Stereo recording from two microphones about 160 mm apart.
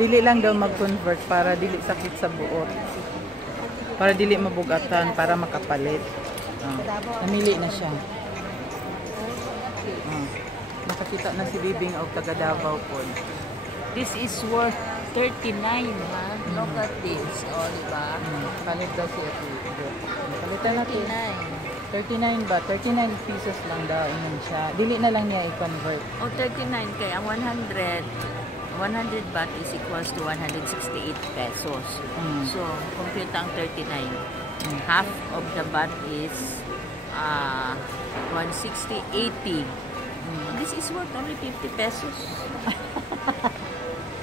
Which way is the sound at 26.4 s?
15° left (ahead or behind).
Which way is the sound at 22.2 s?
25° right (ahead or behind).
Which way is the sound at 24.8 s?
25° right (ahead or behind).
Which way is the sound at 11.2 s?
20° right (ahead or behind).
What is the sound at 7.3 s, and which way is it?
Speech, 25° right (ahead or behind).